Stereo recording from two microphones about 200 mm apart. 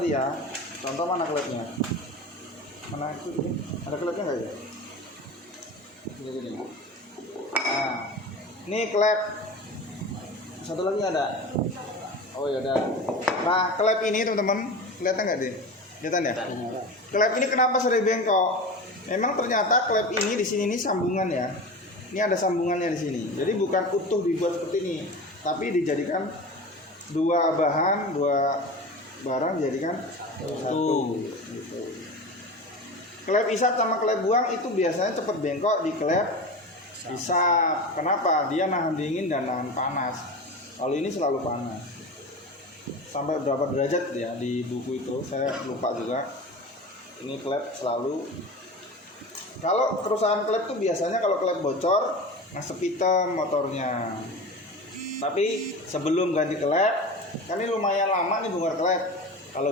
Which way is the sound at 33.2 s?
40° left (ahead or behind).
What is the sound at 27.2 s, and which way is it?
Speech, 40° left (ahead or behind).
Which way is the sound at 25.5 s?
40° left (ahead or behind).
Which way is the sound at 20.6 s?
40° left (ahead or behind).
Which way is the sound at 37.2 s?
40° left (ahead or behind).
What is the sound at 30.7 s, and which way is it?
Speech, 35° left (ahead or behind).